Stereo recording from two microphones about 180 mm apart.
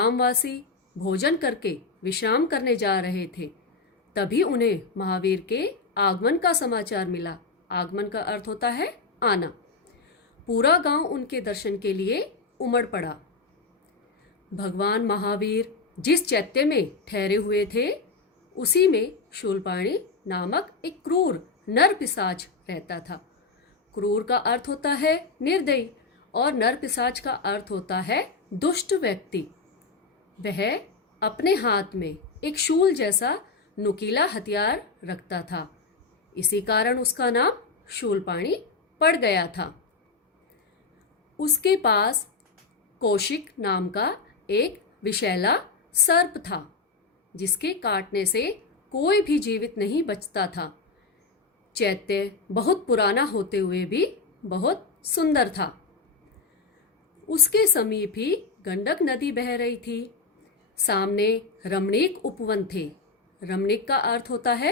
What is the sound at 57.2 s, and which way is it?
A woman's voice, 60° left (ahead or behind).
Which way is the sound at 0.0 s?
65° left (ahead or behind).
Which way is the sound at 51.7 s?
65° left (ahead or behind).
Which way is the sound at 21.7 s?
65° left (ahead or behind).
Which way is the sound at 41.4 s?
65° left (ahead or behind).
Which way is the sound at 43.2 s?
65° left (ahead or behind).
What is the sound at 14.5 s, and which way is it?
Speech, 65° left (ahead or behind).